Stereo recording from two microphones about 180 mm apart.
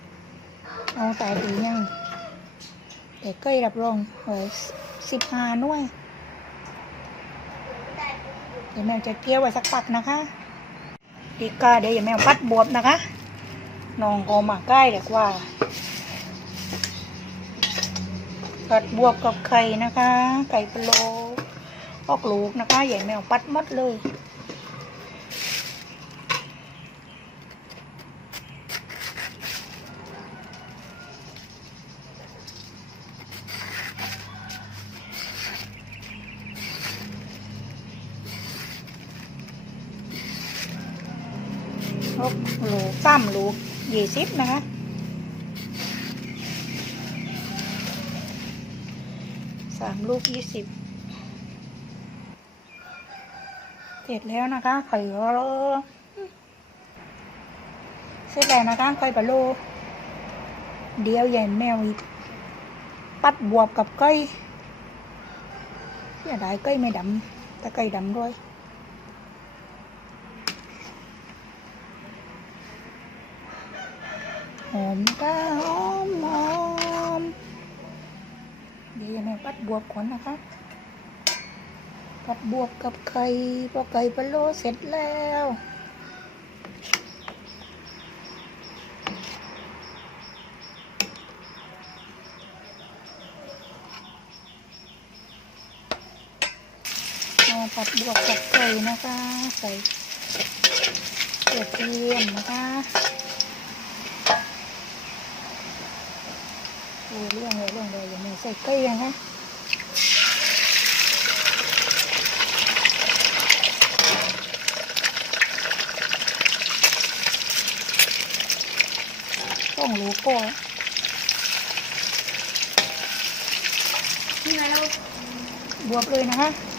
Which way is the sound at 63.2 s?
15° left (ahead or behind).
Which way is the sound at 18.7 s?
5° left (ahead or behind).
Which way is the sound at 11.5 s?
5° right (ahead or behind).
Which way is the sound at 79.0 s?
10° left (ahead or behind).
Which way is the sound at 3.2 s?
20° left (ahead or behind).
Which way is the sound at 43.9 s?
15° left (ahead or behind).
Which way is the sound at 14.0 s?
10° left (ahead or behind).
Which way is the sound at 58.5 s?
15° left (ahead or behind).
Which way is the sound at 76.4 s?
20° left (ahead or behind).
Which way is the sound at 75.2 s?
15° left (ahead or behind).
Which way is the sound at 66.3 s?
15° left (ahead or behind).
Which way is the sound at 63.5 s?
15° left (ahead or behind).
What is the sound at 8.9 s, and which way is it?
Speech, 20° left (ahead or behind).